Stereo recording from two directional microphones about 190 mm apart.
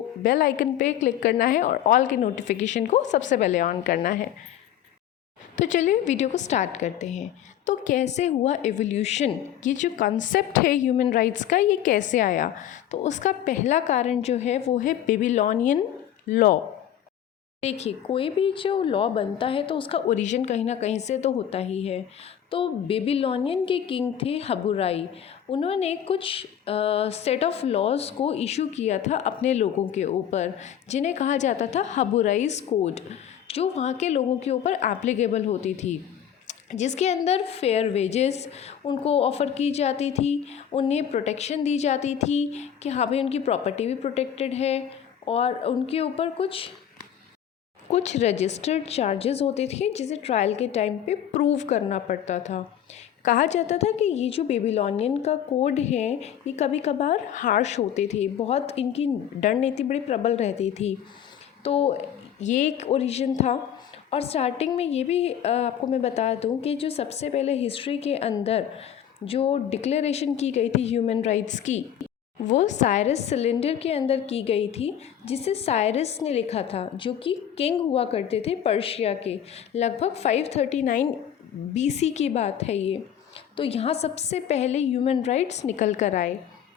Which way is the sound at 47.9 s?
35° left (ahead or behind).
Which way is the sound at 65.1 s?
35° left (ahead or behind).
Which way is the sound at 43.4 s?
35° left (ahead or behind).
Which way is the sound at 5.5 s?
40° left (ahead or behind).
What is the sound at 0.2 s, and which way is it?
A woman's voice, 45° left (ahead or behind).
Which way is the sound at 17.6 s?
35° left (ahead or behind).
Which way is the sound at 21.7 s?
35° left (ahead or behind).